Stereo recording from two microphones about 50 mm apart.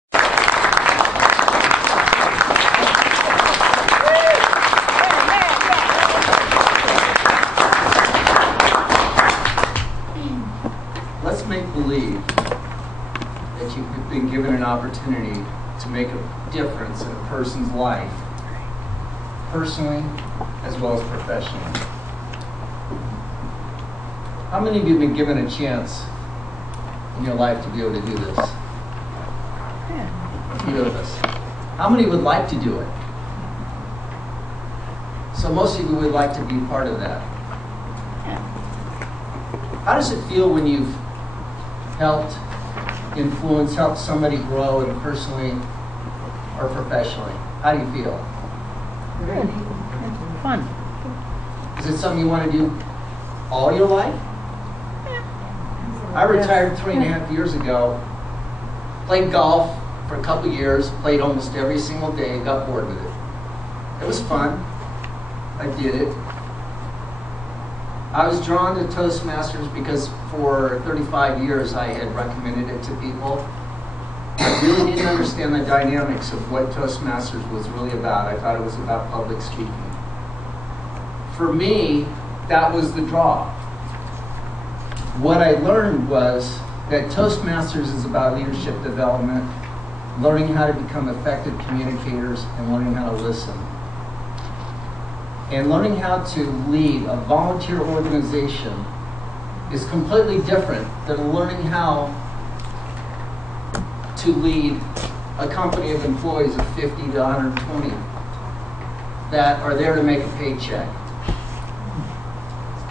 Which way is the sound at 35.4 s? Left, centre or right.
Centre.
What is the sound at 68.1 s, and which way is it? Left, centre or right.
Speech, centre.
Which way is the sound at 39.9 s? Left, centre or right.
Centre.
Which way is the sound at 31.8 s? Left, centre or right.
Centre.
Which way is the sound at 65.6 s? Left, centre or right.
Centre.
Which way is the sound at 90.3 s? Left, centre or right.
Centre.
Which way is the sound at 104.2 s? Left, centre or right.
Centre.